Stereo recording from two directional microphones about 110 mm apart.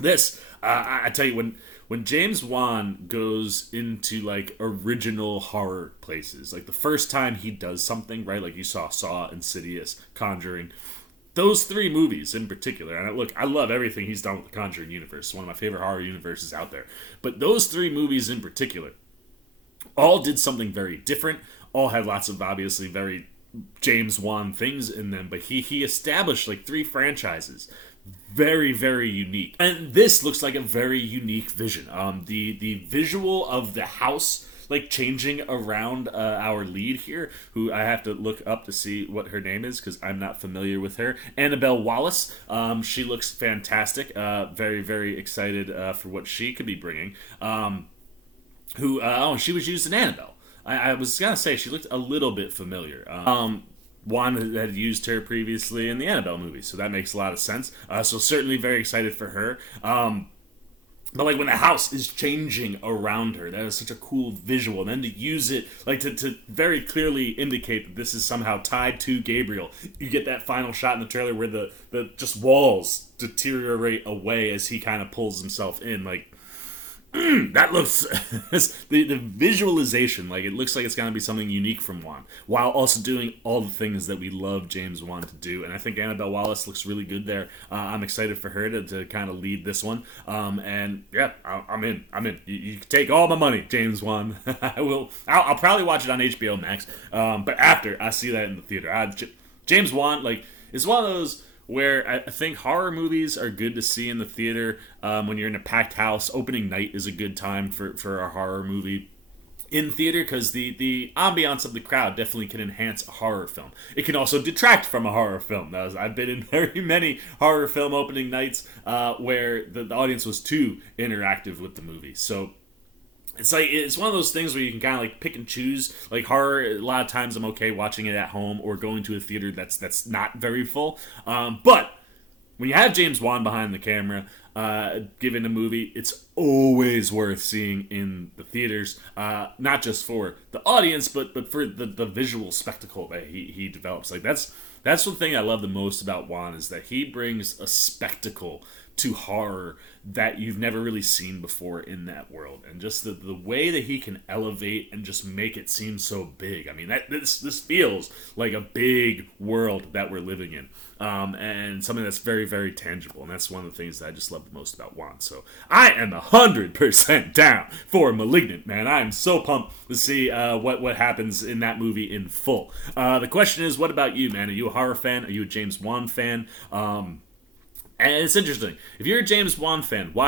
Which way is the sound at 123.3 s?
20° right (ahead or behind).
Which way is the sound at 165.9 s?
20° right (ahead or behind).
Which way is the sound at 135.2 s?
20° right (ahead or behind).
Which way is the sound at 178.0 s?
20° right (ahead or behind).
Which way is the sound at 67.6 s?
25° right (ahead or behind).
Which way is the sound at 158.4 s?
25° right (ahead or behind).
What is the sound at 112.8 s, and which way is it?
Speech, 25° right (ahead or behind).